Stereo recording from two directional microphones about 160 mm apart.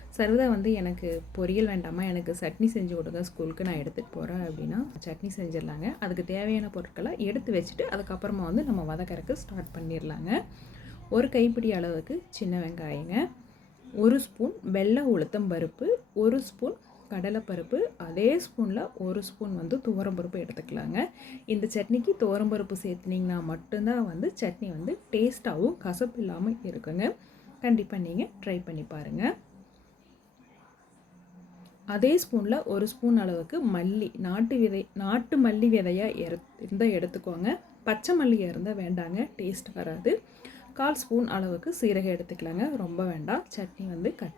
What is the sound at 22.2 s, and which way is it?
Speech, 15° left (ahead or behind).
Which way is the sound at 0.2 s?
15° left (ahead or behind).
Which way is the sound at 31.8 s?
20° left (ahead or behind).